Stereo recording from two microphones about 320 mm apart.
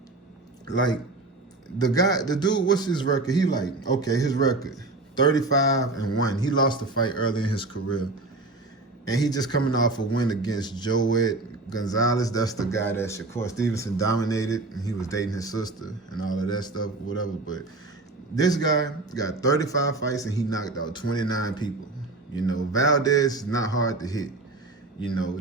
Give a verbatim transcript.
like, the guy, the dude, what's his record? He like, okay, his record, thirty-five and one. He lost a fight early in his career. And he just coming off a win against Joet Gonzalez. That's the guy that Shakur Stevenson dominated. And he was dating his sister and all of that stuff, whatever. But this guy got thirty-five fights and he knocked out twenty-nine people. You know, Valdez is not hard to hit. You know,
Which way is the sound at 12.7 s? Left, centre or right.
Centre.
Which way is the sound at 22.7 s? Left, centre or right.
Centre.